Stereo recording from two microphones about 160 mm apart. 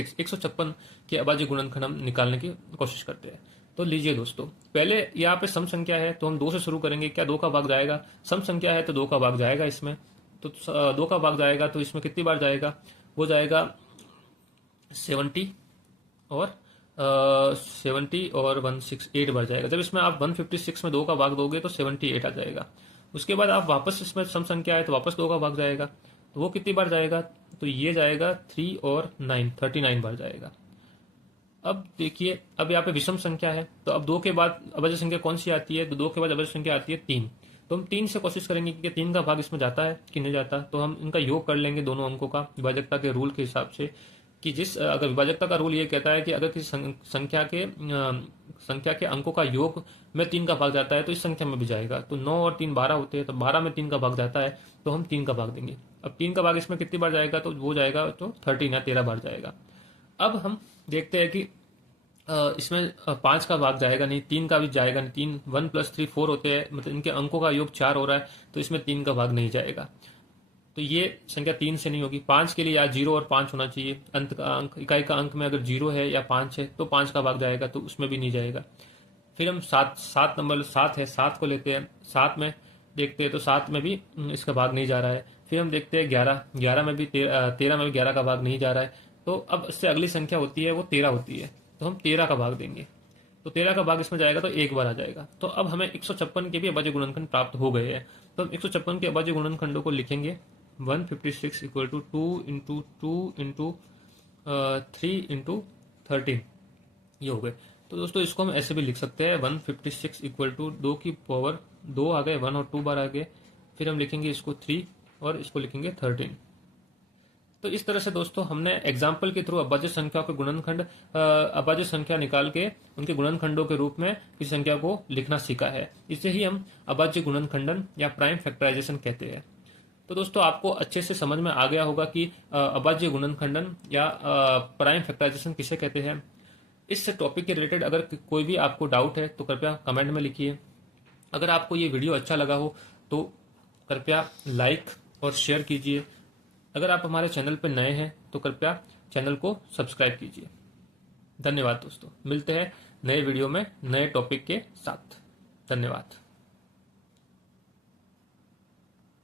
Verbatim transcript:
एक सौ छप्पन के अभाज्य गुणनखंड हम निकालने की कोशिश करते हैं। तो लीजिए दोस्तों, पहले यहाँ पे सम संख्या है तो हम दो से शुरू करेंगे। क्या दो का भाग जाएगा? सम संख्या है तो दो का भाग जाएगा इसमें, तो दो का भाग जाएगा तो इसमें कितनी बार जाएगा? वो जाएगा सेवेंटी और सेवेंटी और वन सिक्स एट बार जाएगा। जब इसमें आप वन फिफ्टी सिक्स में दो का भाग दोगे तो सेवेंटी एट आ जाएगा। उसके बाद आप वापस इसमें सम संख्या है तो वापस दो का भाग जाएगा, तो वो कितनी बार जाएगा? तो ये जाएगा थ्री और नाइन, थर्टी नाइन बार जाएगा। अब देखिए, अब यहाँ पे विषम संख्या है तो अब दो के बाद अभाज्य संख्या कौन सी आती है? तो दो के बाद अभाज्य संख्या आती है तीन। तो हम तीन से कोशिश करेंगे कि तीन का भाग इसमें जाता है कि नहीं जाता। तो हम इनका योग कर लेंगे दोनों अंकों का विभाजकता के रूल के हिसाब से, कि जिस अगर विभाजकता का रूल ये कहता है कि अगर किसी संख्या के संख्या के अंकों का योग में तीन का भाग जाता है तो इस संख्या में भी जाएगा। तो नौ और तीन बारह होते हैं, तो बारह में तीन का भाग जाता है तो हम तीन का भाग देंगे। अब तीन का भाग इसमें कितनी बार जाएगा? तो वो जाएगा तो थर्टीन या तेरह बार जाएगा। अब हम देखते हैं कि इसमें पांच का भाग जाएगा नहीं, तीन का भी जाएगा नहीं। तीन वन प्लस थ्री फोर होते हैं, मतलब इनके अंकों का योग चार हो रहा है तो इसमें तीन का भाग नहीं जाएगा। तो ये संख्या तीन से नहीं होगी। पांच के लिए या जीरो और पांच होना चाहिए। अंत का अंक, इकाई का अंक में अगर जीरो है या पांच है तो पांच का भाग जाएगा, तो उसमें भी नहीं जाएगा। फिर हम सात सात नंबर सात है, सात को लेते हैं। सात में देखते हैं तो सात में भी इसका भाग नहीं जा रहा है। फिर हम देखते हैं ग्यारह, ग्यारह में भी तेरह में भी ग्यारह का भाग नहीं जा रहा है। तो अब इससे अगली संख्या होती है वो तेरह होती है, तो हम तेरह का भाग देंगे। तो तेरह का भाग इसमें जाएगा तो एक बार आ जाएगा। तो अब हमें एक सौ छप्पन के भी अभाज्य गुणनखंड प्राप्त हो गए हैं। तो हम एक सौ छप्पन के अभाज्य गुणनखंडों को लिखेंगे one fifty six equal to two into two into three into thirteen, ये हो गए। तो दोस्तों इसको हम ऐसे भी लिख सकते हैं one fifty six equal to दो की पावर दो आ गए, वन और टू बार आ गए। फिर हम लिखेंगे इसको थ्री और इसको लिखेंगे थर्टीन। तो इस तरह से दोस्तों हमने एग्जाम्पल के थ्रू अभाज्य संख्या के गुणनखंड अभाज्य संख्या निकाल के उनके गुणनखंडों के रूप में किसी संख्या को लिखना सीखा है। इसे ही हम अभाज्य गुणनखंडन या प्राइम फैक्टराइजेशन कहते हैं। तो दोस्तों आपको अच्छे से समझ में आ गया होगा कि अभाज्य गुणनखंडन या प्राइम फैक्टराइजेशन किसे कहते हैं। इस टॉपिक के रिलेटेड अगर कोई भी आपको डाउट है तो कृपया कमेंट में लिखिए। अगर आपको ये वीडियो अच्छा लगा हो तो कृपया लाइक और शेयर कीजिए। अगर आप हमारे चैनल पर नए हैं तो कृपया चैनल को सब्सक्राइब कीजिए। धन्यवाद दोस्तों, मिलते हैं नए वीडियो में नए टॉपिक के साथ। धन्यवाद।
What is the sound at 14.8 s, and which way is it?
A man's voice, 45° left (ahead or behind).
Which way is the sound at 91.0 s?
45° left (ahead or behind).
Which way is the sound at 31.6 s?
40° left (ahead or behind).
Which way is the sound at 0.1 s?
40° left (ahead or behind).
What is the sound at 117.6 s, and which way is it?
Speech, 40° left (ahead or behind).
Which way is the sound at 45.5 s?
40° left (ahead or behind).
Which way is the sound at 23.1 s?
45° left (ahead or behind).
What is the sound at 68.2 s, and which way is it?
Speech, 45° left (ahead or behind).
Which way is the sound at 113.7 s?
40° left (ahead or behind).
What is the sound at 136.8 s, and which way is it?
Speech, 45° left (ahead or behind).